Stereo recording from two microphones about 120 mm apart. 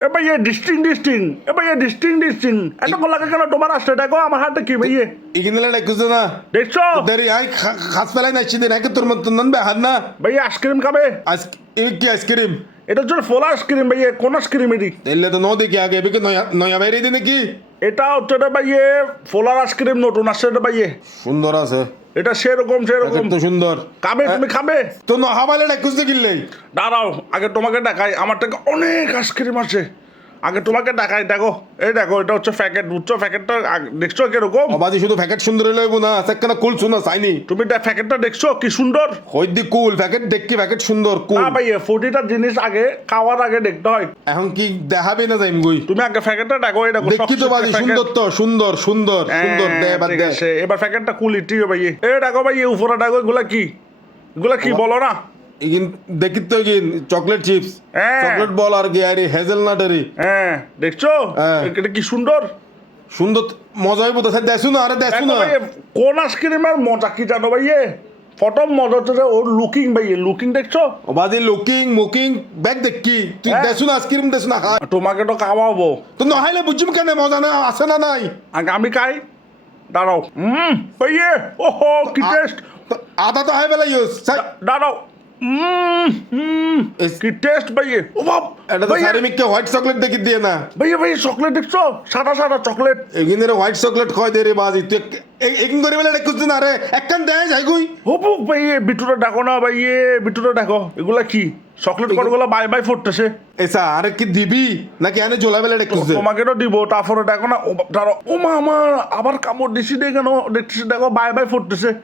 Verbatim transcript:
এ ভাইয়া ডিস্টিং ডিস্টিং এ ভাইয়া ডিস্টিং ডিস্টিং এত কলাকে কেন তোমার আসছে এটা গো আমার হাতে কি ভাইয়া ইগিনলে দেখছো না দেখছো দেরি আই খাস ফেলাই না চিনি নাকি তোর মতন নন বেহাদ না ভাইয়া আইসক্রিম খাবে আইস কি আইসক্রিম এটা জোর ফল আইসক্রিম ভাইয়া কোন আইসক্রিম এটি এলে তো নো দেখি আগে বিকে নয়া নয়া বাইরে দিনে কি এটা হচ্ছে এটা ভাইয়া ফলার আইসক্রিম নতুন আসছে এটা ভাইয়া সুন্দর আছে এটা সেরকম সেরকম তো সুন্দর খাবে তুমি খাবে তো না হাবালে ডাকুছে কিনলে দাঁড়াও আগে তোমাকে দেখাই আমার থেকে অনেক আইসক্রিম আছে আগে তোমাকে দেখাই দেখো এই দেখো এটা হচ্ছে প্যাকেট বুঝছো প্যাকেটটা দেখছো কিরকম বাজি শুধু প্যাকেট সুন্দর লইব না সেখানে কুল শুনো চাইনি তুমি প্যাকেটটা দেখছো কি সুন্দর হইদি কুল প্যাকেট দেখি প্যাকেট সুন্দর কুল না ভাই প্রতিটা জিনিস আগে খাওয়ার আগে দেখতে হয় এখন কি দেখাবে না যাইম গই তুমি আগে প্যাকেটটা দেখো এই দেখো দেখি তো বাজি সুন্দর তো সুন্দর সুন্দর সুন্দর দে বাদ দে এবার প্যাকেটটা কুলিটি ভাই এই দেখো ভাই উপরে দেখো এগুলা কি এগুলা কি বলো না ইগিন দেখি তো ইগিন চকলেট চিপস চকলেট বল আর গিয়ারি হেজেলনাটেরি হ্যাঁ দেখছো এটা কি সুন্দর সুন্দর মজা হইব তো দেখছো না আরে দেখছো না কোন আইসক্রিমের মজা কি জানো ভাইয়ে প্রথম মজা হচ্ছে ওর লুকিং ভাইয়ে লুকিং দেখছো ও বাদি লুকিং মুকিং ব্যাগ দেখি তুই দেখছো না আইসক্রিম দেখছো না তোমাকে তো খাওয়াবো তো না হাইলে বুঝুম কেন মজা না আছে না নাই আগে আমি খাই দাঁড়াও হুম ভাইয়ে ওহো কি টেস্ট আদা তো হাই বেলা ইউজ দাঁড়াও হুম হুম কি টেস্ট ভাইয়ে ও বাপ এটা তো সারি মিকে হোয়াইট চকলেট দেখি দিয়ে না ভাইয়া ভাই চকলেট দেখছো সাদা সাদা চকলেট এগিনের হোয়াইট চকলেট কয় দে রে বাজি তুই এগিন করে বেলা দেখছ না রে একখান দেয় যাই কই হবু ভাইয়ে বিটুটা ডাকো না ভাইয়ে বিটুটা ডাকো এগুলা কি চকলেট কোনগুলো বাই বাই ফুটতেছে এসা আরে কি দিবি নাকি এনে জোলা বেলা দেখছ তোমাকে তো দিব তারপরে ডাকো না ও মা মা আবার কামড় দিছি দে কেন দেখছিস দেখো বাই বাই ফুটতেছে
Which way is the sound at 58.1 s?
20° right (ahead or behind).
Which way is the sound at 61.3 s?
30° right (ahead or behind).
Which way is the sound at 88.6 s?
25° right (ahead or behind).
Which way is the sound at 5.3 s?
30° right (ahead or behind).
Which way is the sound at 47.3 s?
35° right (ahead or behind).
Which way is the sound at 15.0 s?
30° right (ahead or behind).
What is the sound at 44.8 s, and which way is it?
A man's voice, 30° right (ahead or behind).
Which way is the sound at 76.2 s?
35° right (ahead or behind).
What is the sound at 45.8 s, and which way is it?
Speech, 5° right (ahead or behind).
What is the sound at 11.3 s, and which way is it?
A man's voice, 35° right (ahead or behind).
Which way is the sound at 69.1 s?
25° right (ahead or behind).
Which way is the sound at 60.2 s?
5° right (ahead or behind).